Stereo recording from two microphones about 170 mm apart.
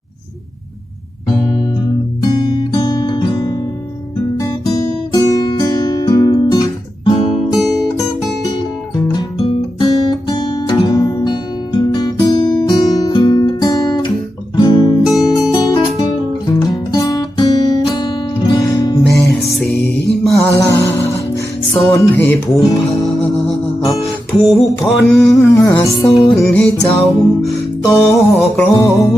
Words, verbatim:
สีมาลาสอนให้ผู้พาผู้พรสอนให้เจ้าต่อกลอง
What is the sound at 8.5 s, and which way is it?
Guitar, 25° left (ahead or behind).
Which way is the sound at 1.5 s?
30° left (ahead or behind).